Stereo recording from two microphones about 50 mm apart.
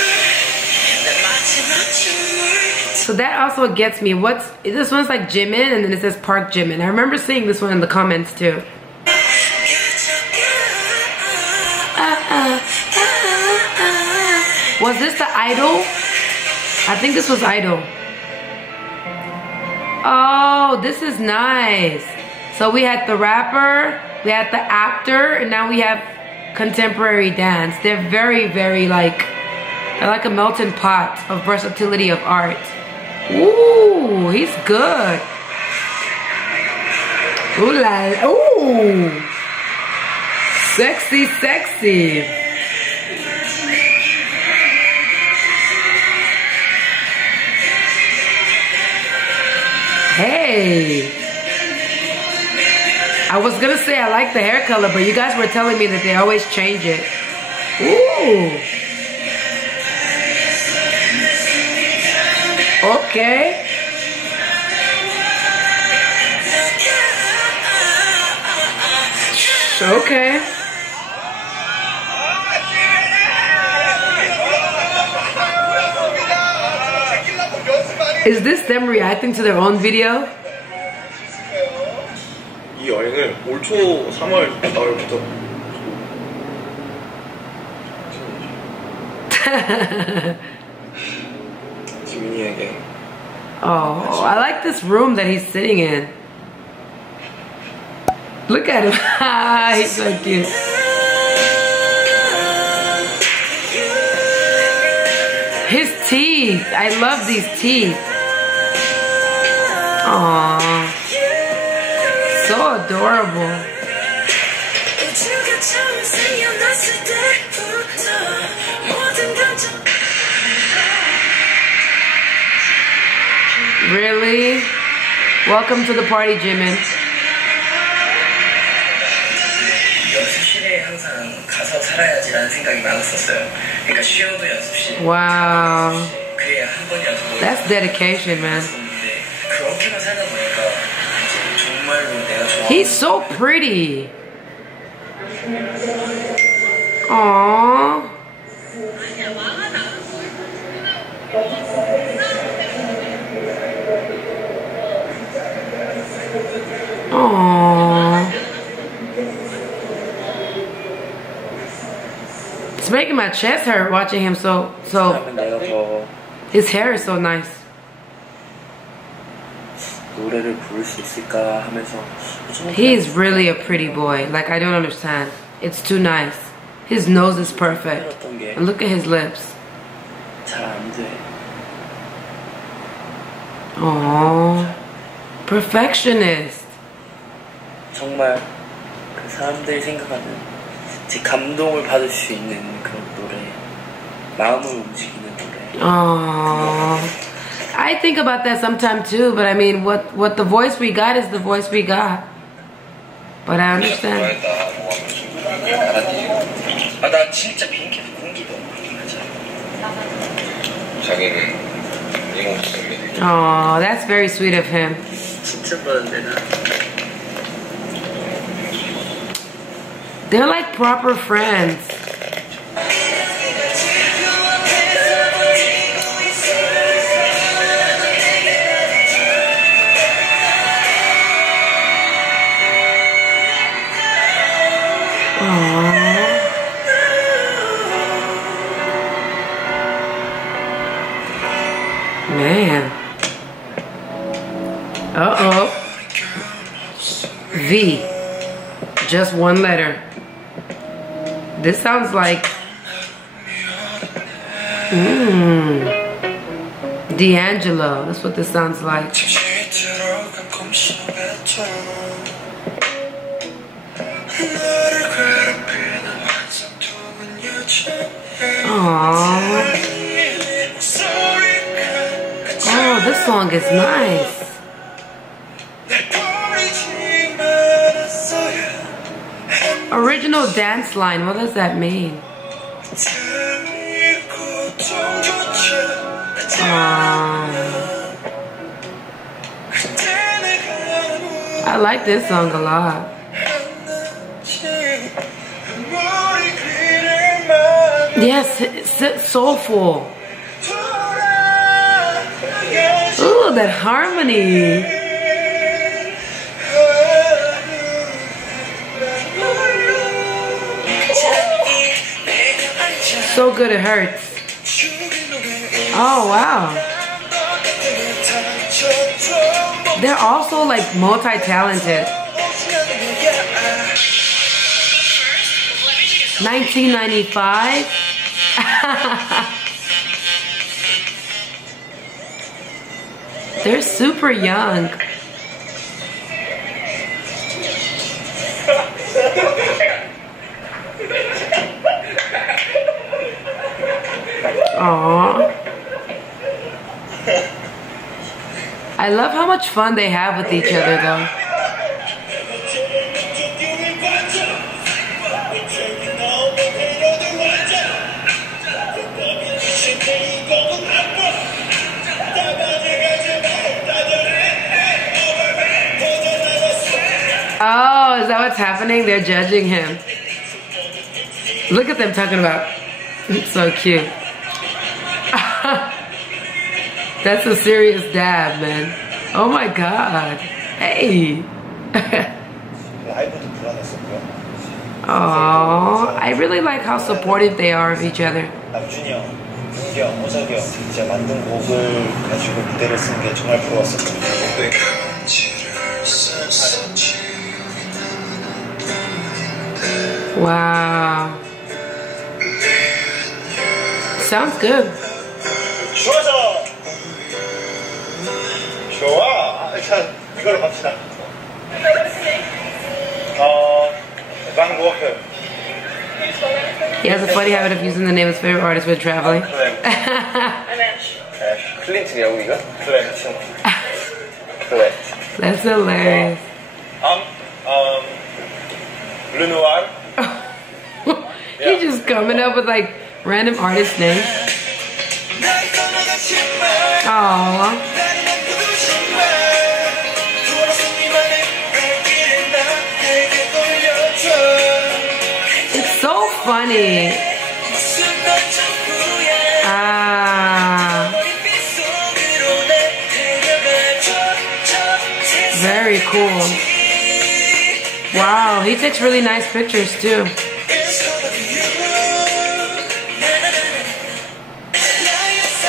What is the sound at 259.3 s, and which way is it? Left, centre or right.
Music, right.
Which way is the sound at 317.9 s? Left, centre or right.
Right.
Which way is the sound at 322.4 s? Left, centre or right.
Right.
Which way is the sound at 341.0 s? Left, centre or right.
Right.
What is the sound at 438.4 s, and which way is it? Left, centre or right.
Music, right.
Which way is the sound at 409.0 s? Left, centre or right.
Right.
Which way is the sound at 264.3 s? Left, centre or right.
Right.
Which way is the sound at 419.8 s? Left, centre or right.
Left.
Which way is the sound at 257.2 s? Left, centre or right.
Left.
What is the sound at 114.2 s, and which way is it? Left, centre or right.
Music, right.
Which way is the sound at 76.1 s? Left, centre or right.
Right.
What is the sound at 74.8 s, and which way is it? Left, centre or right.
Music, right.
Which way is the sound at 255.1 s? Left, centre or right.
Left.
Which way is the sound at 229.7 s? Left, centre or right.
Right.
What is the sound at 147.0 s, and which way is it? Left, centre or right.
Speech, left.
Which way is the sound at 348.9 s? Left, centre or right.
Left.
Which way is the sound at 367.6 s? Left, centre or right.
Left.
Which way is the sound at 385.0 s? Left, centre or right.
Left.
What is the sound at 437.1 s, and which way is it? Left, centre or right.
A woman's voice, left.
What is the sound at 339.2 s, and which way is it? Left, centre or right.
Chuckle, right.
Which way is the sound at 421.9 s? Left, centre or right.
Right.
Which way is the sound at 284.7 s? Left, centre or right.
Right.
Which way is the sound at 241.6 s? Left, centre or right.
Centre.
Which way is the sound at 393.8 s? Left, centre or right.
Right.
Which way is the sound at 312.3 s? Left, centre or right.
Right.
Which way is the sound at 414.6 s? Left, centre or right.
Right.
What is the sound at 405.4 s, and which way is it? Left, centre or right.
Music, right.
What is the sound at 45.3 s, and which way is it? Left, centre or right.
Music, right.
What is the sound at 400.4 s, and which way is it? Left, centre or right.
Music, left.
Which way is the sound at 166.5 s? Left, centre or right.
Left.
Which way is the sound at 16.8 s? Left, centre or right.
Left.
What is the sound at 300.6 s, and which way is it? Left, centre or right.
Music, right.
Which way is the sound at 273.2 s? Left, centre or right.
Left.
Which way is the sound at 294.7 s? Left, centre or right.
Right.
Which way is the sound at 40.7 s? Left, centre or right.
Left.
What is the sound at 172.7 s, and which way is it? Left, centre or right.
Speech, left.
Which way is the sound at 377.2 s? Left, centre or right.
Left.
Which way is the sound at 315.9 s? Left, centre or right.
Centre.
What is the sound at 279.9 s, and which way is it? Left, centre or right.
A woman's voice, left.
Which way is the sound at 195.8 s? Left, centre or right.
Left.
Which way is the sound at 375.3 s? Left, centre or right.
Left.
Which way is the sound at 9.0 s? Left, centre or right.
Right.